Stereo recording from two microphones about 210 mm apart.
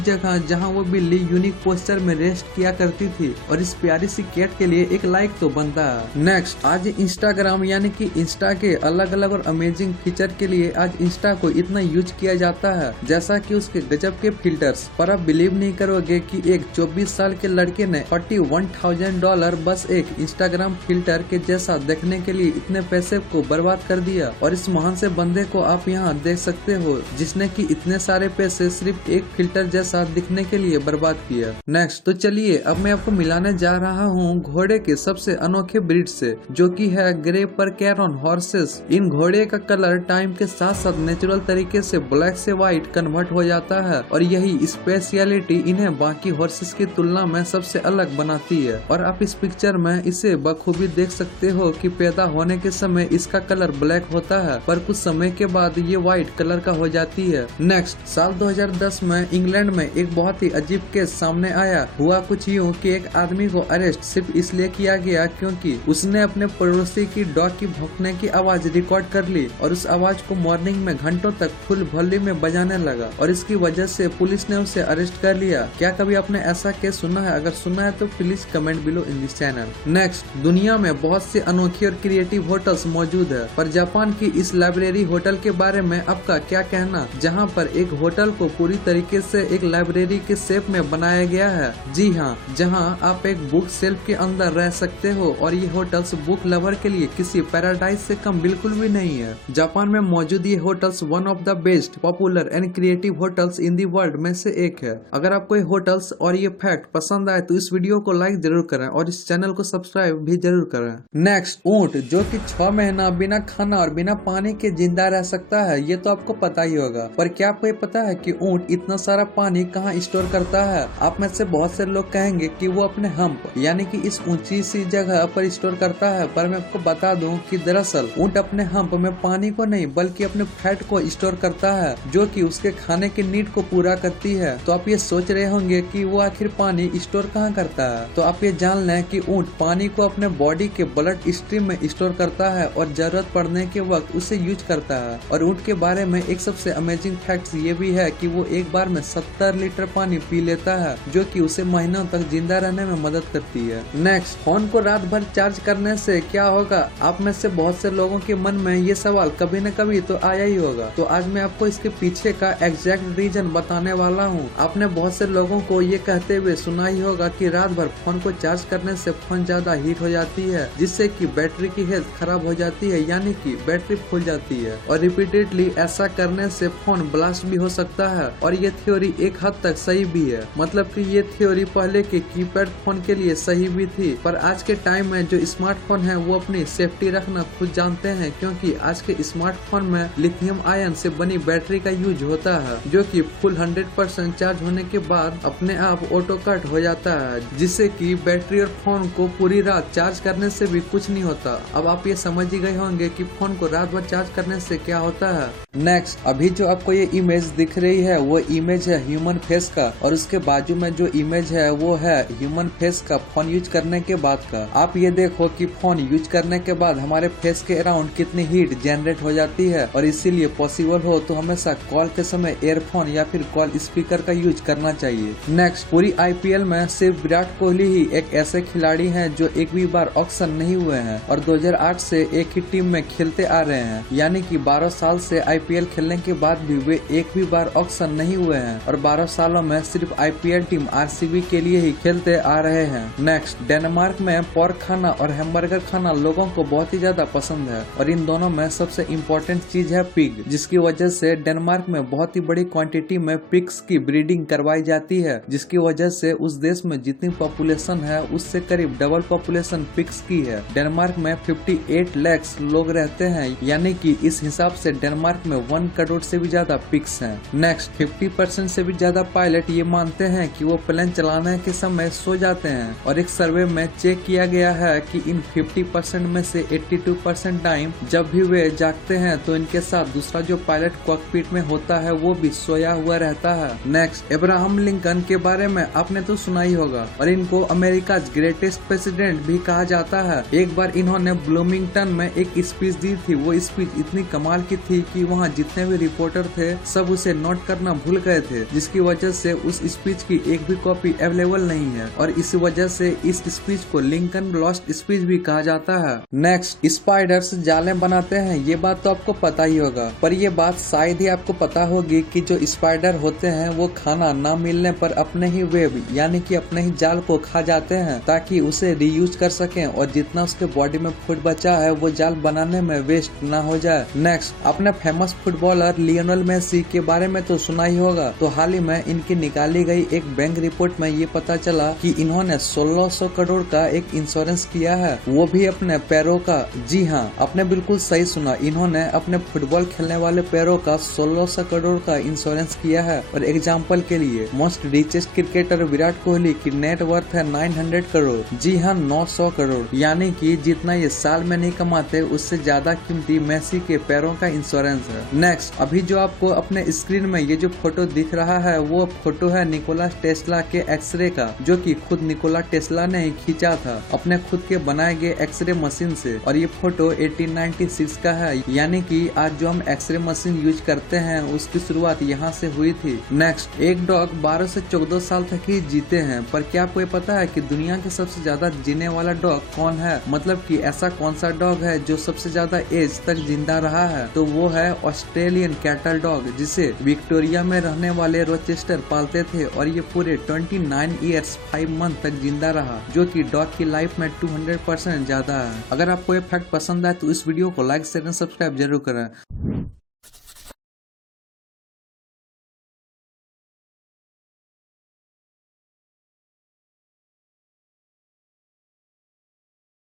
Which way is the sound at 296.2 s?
45° left (ahead or behind).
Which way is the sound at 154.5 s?
45° left (ahead or behind).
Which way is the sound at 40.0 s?
75° left (ahead or behind).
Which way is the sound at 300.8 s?
50° left (ahead or behind).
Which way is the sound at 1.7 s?
45° left (ahead or behind).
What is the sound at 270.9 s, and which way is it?
Speech, 75° left (ahead or behind).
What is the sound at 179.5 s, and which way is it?
Speech, 90° left.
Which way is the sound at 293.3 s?
45° left (ahead or behind).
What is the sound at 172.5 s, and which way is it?
Speech, 75° left (ahead or behind).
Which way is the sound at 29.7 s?
70° left (ahead or behind).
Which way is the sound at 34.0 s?
45° left (ahead or behind).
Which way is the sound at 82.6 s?
45° left (ahead or behind).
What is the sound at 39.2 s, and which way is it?
Speech, 50° left (ahead or behind).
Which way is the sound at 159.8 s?
50° left (ahead or behind).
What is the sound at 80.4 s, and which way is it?
Speech, 50° left (ahead or behind).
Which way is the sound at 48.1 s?
55° left (ahead or behind).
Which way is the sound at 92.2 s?
50° left (ahead or behind).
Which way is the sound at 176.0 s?
90° left.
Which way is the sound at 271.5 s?
50° left (ahead or behind).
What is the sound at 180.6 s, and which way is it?
Speech, 45° left (ahead or behind).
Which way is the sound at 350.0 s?
65° left (ahead or behind).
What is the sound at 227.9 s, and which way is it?
Speech, 45° left (ahead or behind).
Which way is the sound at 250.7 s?
45° left (ahead or behind).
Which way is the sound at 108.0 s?
45° left (ahead or behind).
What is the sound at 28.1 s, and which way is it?
Speech, 75° left (ahead or behind).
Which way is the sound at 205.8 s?
45° left (ahead or behind).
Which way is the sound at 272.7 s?
55° left (ahead or behind).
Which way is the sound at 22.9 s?
65° left (ahead or behind).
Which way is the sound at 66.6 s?
50° left (ahead or behind).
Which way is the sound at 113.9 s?
45° left (ahead or behind).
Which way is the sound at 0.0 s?
45° left (ahead or behind).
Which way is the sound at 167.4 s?
70° left (ahead or behind).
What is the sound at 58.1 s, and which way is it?
Speech, 70° left (ahead or behind).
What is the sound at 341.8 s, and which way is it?
Speech, 40° left (ahead or behind).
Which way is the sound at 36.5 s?
50° left (ahead or behind).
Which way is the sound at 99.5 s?
50° left (ahead or behind).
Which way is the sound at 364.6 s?
45° left (ahead or behind).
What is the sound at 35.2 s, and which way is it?
Speech, 90° left.